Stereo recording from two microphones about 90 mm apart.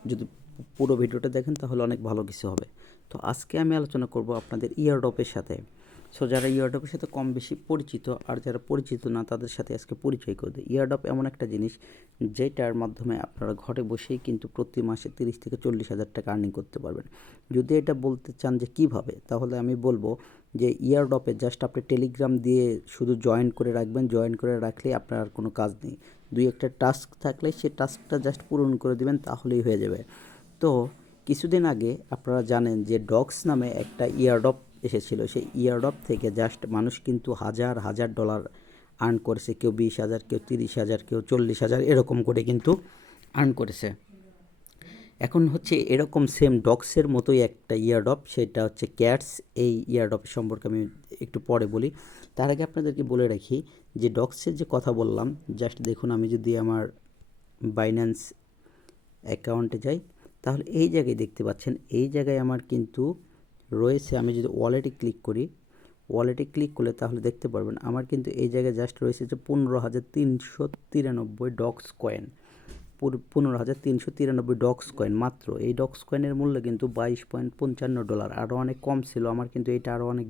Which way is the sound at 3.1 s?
20° left (ahead or behind).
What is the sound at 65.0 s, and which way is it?
Speech, 30° left (ahead or behind).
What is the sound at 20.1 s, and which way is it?
Speech, 30° left (ahead or behind).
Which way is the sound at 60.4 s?
25° left (ahead or behind).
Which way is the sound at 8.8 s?
25° left (ahead or behind).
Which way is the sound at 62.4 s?
35° left (ahead or behind).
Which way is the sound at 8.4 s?
40° left (ahead or behind).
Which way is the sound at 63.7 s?
45° left (ahead or behind).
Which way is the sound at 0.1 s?
45° left (ahead or behind).